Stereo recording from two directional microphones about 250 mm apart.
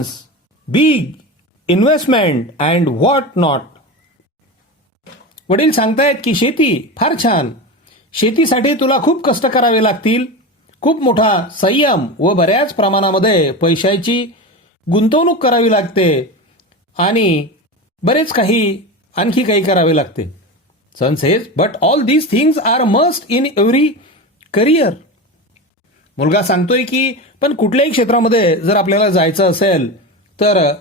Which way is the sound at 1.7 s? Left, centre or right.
Left.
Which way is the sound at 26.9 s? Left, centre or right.
Left.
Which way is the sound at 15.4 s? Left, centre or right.
Left.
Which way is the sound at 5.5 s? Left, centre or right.
Left.